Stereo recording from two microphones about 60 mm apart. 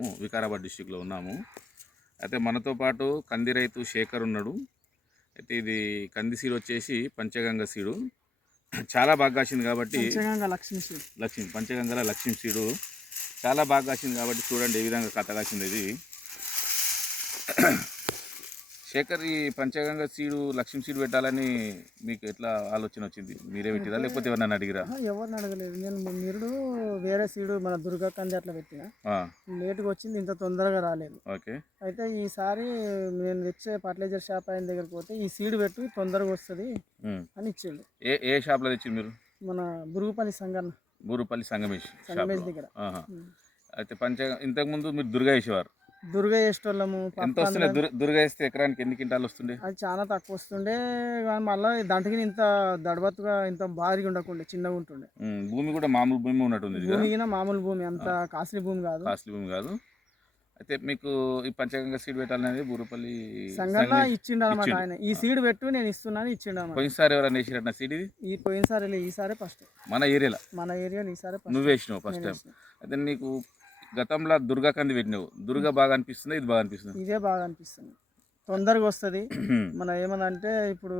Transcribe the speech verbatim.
వికారాబాద్ డిస్టిక్లో ఉన్నాము. అయితే మనతో పాటు కంది రైతు శేఖర్ ఉన్నాడు. అయితే ఇది కంది సీడ్ వచ్చేసి పంచగంగ సీడు చాలా బాగా కాసింది కాబట్టి లక్ష్మీ సీడ్ లక్ష్మీ పంచగంగల లక్ష్మీ సీడు చాలా బాగా కాసింది కాబట్టి చూడండి ఏ విధంగా కథ కాసింది ఇది. శేఖర్, ఈ పంచగంగ సీడు లక్ష్మీ సీడ్ పెట్టాలని మీకు ఎట్లా ఆలోచన వచ్చింది? మీరే పెట్టిరా లేకపోతే ఎవరినైనా అడిగిరా? ఎవరిని అడగలేదు. నేను మీరు వేరే సీడు మన దుర్గా కంది అట్లా పెట్టినా, లేటుగా వచ్చింది, ఇంత తొందరగా రాలేదు. ఓకే. అయితే ఈసారి నేను తెచ్చే ఫర్టిలైజర్ షాప్ ఆయన దగ్గరికి పోతే ఈ సీడ్ పెట్టి తొందరగా వస్తుంది అని ఇచ్చిండు. ఏ ఏ షాప్లో తెచ్చింది మీరు? మన బురుగుపల్లి సంగన్న బురుగుపల్లి సంగమేష్ సంగమేష్ దగ్గర. అయితే పంచ ఇంతకుముందు మీరు దుర్గా వేసేవారు? దుర్గా వేసేటోళ్ళము. ఎంత వస్తుండే దుర్గా వేస్తే ఎకరానికి ఎన్ని క్వింటాలు వస్తుండే? అది చాలా తక్కువ వస్తుండే, కానీ మళ్ళీ దాంట్కి ఇంత దడబత్తుగా ఇంత భారీగా ఉండకుండే, చిన్నగా ఉంటుండే. భూమి కూడా మామూలు భూమి ఉన్నట్టుంది. భూమి మామూలు భూమి, అంత కాస్ట్లీ భూమి కాదు. కాస్ట్లీ భూమి కాదు. అయితే మీకు ఈ పంచగంగ సీడ్ పెట్టాలనేది బూరుపల్లి సంఘంలో ఇచ్చిండు అనమాట ఆయన. ఈ సీడ్ పెట్టు నేను ఇస్తున్నాను ఇచ్చిండు అనమాట. పోయినసారి ఎవరైనా వేసిరన్న సీడ్? ఇది ఈ పోయినసారి ఈసారి ఫస్ట్ మన ఏరియాలో మన ఏరియాలో ఈసారి నువ్వు వేసినావు ఫస్ట్ టైం. అయితే నీకు గతంలో దుర్గా కంది పెట్టినావు, దుర్గా బాగా అనిపిస్తుంది, ఇది బాగా అనిపిస్తుంది? ఇదే బాగా అనిపిస్తుంది, తొందరగా వస్తుంది. మనం ఏమనంటే ఇప్పుడు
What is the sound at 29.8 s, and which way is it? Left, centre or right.
Speech, right.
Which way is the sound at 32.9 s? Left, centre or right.
Right.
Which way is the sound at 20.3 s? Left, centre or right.
Centre.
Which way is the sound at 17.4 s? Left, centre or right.
Centre.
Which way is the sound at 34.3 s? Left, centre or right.
Right.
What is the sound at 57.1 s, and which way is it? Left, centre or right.
Speech, right.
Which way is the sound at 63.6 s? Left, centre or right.
Right.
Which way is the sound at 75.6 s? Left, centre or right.
Left.